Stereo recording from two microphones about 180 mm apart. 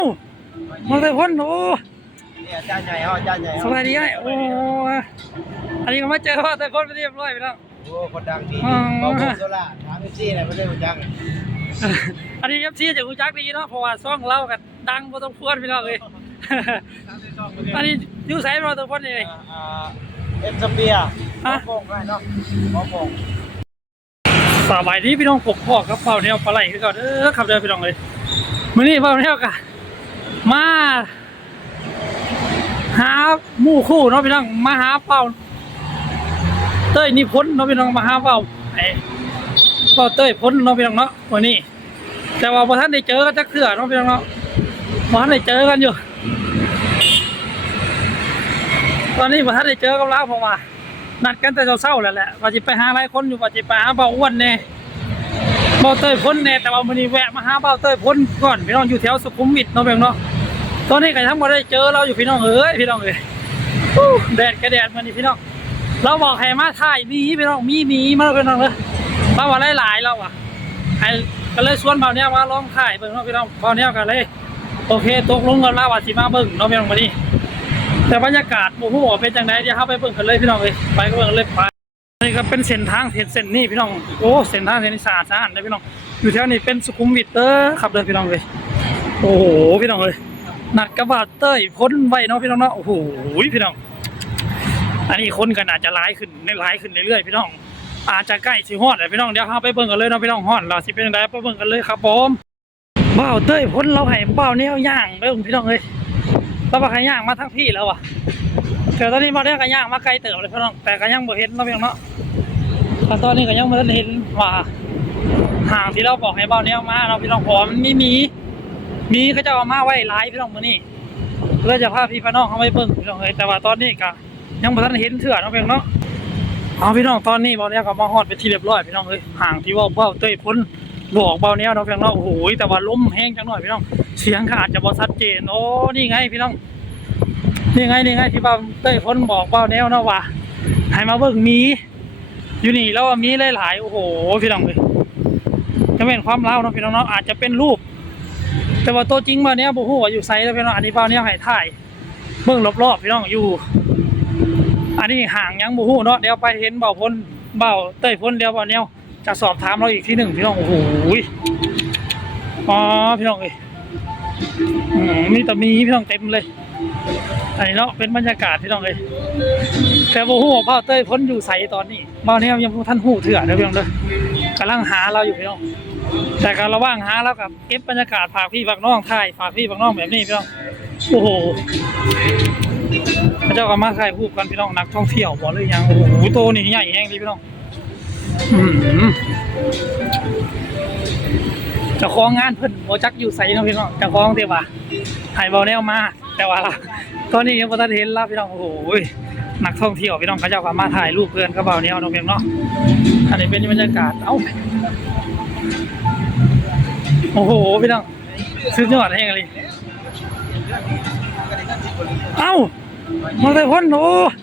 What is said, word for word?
มาเลยพ้นโอ้จานใหญ่ฮะจานใหญ่สบายดีไหมโอ้อันนี้มาเจอว่าแต่คนเรียบร้อยไปแล้วโอ้คนดังดีบอกโซล่าถามเอฟซีอะไรไม่ได้รู้จักอันนี้เอฟซีจะรู้จักดีเนาะเพราะว่าซ่องเล่ากันดังพอต้องพูดไปแล้วเลยอันนี้ยูไซน์เราตัวพ้นเลยเอ็มสเปียร์ฮะโป่งไงเนาะโป่งสบายดีพี่น้องปกพ่อกับเฝ้าแนวปลาไหลคือก่อนเออขับเดินพี่น้องเลยมื่อนี้เฝ้าแนวกันมาหาหมู่คู่เนาะพี่น้องมาหาเฝ้าเต้ยนี่พ้นเนาะพี่น้องมาหาเฝ้าไอ้เฝ้าเต้ยพ้นเนาะพี่น้องเนาะวันนี้แต่ว่าพอท่านได้เจอกันจักเถื่อเนาะพี่น้องเนาะพอท่านได้เจอกันอยู่ตอนนี้พอท่านได้เจอกันแล้วเพราะว่านัดกันแต่เศร้าๆแหละแหละว่าจะไปหาหลายคนอยู่ว่าจะไปหาเบาอ้วนแน่เบาเต้ยพ้นแน่แต่ว่าวันนี้แวะมาหาเบาเต้ยพ้นก่อนพี่น้องอยู่แถวสุขุมวิทเนาะพี่น้องเนาะตอนนี้ก็ทั้งหมดได้เจอเราอยู่พี่น้องเอ้ยพี่น้องเอ้ยแดดกระแดดมันนี่พี่น้องเราบอกให้มาถ่ายมีพี่น้องมีมีมาพี่น้องเลยมาว่าหลายๆเราอ่ะไอ้ก็เลยชวนเบาเนี้ยมาลองถ่ายเบิ่งเนาะพี่น้องเบาเนี้ยกันเลยโอเคตกลงกันแล้วว่าสิมาเบิ่งเนาะพี่น้องวันนี้แต่บรรยากาศโอ้โหเป็นจังไดเดี๋ยวเข้าไปเบิ่งกันเลยพี่น้องเลยไปก็เบิ่งเลยไปนี่ก็เป็นเส้นทางเส้นนี่พี่น้องโอ้เส้นทางเส้นนี้สะอาดสะอาดเลยพี่น้องอยู่แถวนี้เป็นสุขุมวิทเตอร์ขับเดินพี่น้องเลยโอ้โหพี่น้องเลยนัดกระบะเต้ยพ้นไว้เนาะพี่น้องเนาะโอ้โหพี่น้องอันนี้คนกันอาจจะร้ายขึ้นในร้ายขึ้นเรื่อยๆพี่น้องอาจจะใกล้สิฮอดเลยพี่น้องเดี๋ยวเข้าไปเบิ่งกันเลยเนาะพี่น้องฮอดเราสิเป็นจังไดไปเบิ่งกันเลยครับผมบ้าเต้ยพ้นเราให้บ้าเนี้ยย่างไปพี่น้องเลยเราไปขย่างมาทั้งพี่แล้วอ่ะแต่ตอนนี้มาได้ขย่างมาไกลเติบเลยพี่น้องแต่ขย่างบ่เห็นเราเพียงเนาะแต่ตอนนี้ขย่างไม่ได้เห็นว่าห่างที่เราบอกให้เบาเนี้ยมาเราพี่น้องพร้อมมีมีมีก็จะเอามาไว้ไลฟ์พี่น้องมือนี่เพื่อจะพาพี่พี่น้องเขาไปเบิ่งพี่น้องเลยแต่ว่าตอนนี้ก็ยังไม่ทันเห็นเถื่อนเราเพียงเนาะเอาพี่น้องตอนนี้เบาเนี้ยก็มาฮอดไปที่เรียบร้อยพี่น้องเลยห่างที่ว่าเบาเต้ยพ้นบอกเบาเนี้ยเราเพียงเนาะโอ้โหแต่ว่าล้มแห้งจังหน่อยพี่น้องเสียงขาดจะบอชัดเจนโอ้นี่ไงพี่น้องนี่ไงนี่ไงที่เบาเต้ยพ้นบอกเบาแนวเนาะว่าให้มาเบิ่งมีอยู่นี่แล้วมีหลายๆโอ้โหพี่น้องเลยจะเป็นความเล่าเนาะพี่น้องเนาะอาจจะเป็นรูปแต่ว่าตัวจริงเบาเนี้ยบุหัวอยู่ไซส์แล้วพี่น้องอันนี้เบาเนี้ยให้ถ่ายเบิ่งรอบๆพี่น้องอยู่อันนี้ห่างยังบุหัวเนาะเดี๋ยวไปเห็นเบาพ้นเบาเต้ยพ้นเดี๋ยวเบาเนี้ยจะสอบถามเราอีกที่หนึ่งพี่น้องโอ้โหอ๋อพี่น้องเลยมีแต่มีพี่น้องเต็มเลยอันนี้เนาะเป็นบรรยากาศพี่น้องเลยแต่โอ้โหเบาเต้ยพ้นอยู่ใสตอนนี้เบาเนี้ยยังท่านหูเถื่อนเลยพี่น้องเลยกำลังหาเราอยู่พี่น้องแต่การระว่างหาแล้วกับเก็บบรรยากาศฝากพี่ฝากน้องถ่ายฝากพี่ฝากน้องแบบนี้พี่น้องโอ้โหพระเจ้าก็มาถ่ายรูปกันพี่น้องนักท่องเที่ยวบอกเลยยังโอ้โหโตนี่ใหญ่แห้งเลยพี่น้องจะคล้องงานเพิ่นโมจักอยู่ใส่น้องพี่น้องจะคล้องเดี๋ยวว่าหายเบาแนวมาแต่ว่าละตอนนี้ยังพอทันเห็นแล้วพี่น้องโอ้โหนักท่องเที่ยวพี่น้องพระเจ้าก็มาถ่ายรูปเพื่อนกับเบาแนวน้องเพียงเนาะอันนี้เป็นบรรยากาศเอ้าโอ้โหพี่น้องสุดยอดแห้งเลยเอ้ามาเลยพ้นโอ้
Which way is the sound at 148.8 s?
15° left (ahead or behind).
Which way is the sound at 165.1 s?
10° left (ahead or behind).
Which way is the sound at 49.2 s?
10° left (ahead or behind).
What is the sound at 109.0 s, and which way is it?
Speech, 10° left (ahead or behind).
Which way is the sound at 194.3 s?
Centre (ahead or behind).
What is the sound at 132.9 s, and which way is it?
Speech, 30° left (ahead or behind).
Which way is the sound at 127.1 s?
10° left (ahead or behind).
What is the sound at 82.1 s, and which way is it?
Vehicle, 5° left (ahead or behind).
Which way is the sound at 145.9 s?
Centre (ahead or behind).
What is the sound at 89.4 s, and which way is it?
Speech, 20° left (ahead or behind).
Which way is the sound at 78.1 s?
5° left (ahead or behind).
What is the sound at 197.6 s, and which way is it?
A man's voice, 15° left (ahead or behind).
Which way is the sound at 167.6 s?
15° left (ahead or behind).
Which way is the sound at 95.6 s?
5° left (ahead or behind).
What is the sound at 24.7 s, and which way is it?
Speech, centre (ahead or behind).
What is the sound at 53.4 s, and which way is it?
Speech, 5° left (ahead or behind).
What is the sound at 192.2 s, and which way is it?
Speech, 15° left (ahead or behind).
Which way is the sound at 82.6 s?
15° left (ahead or behind).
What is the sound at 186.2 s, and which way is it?
Speech, centre (ahead or behind).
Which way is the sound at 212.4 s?
10° left (ahead or behind).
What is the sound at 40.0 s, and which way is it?
Speech, centre (ahead or behind).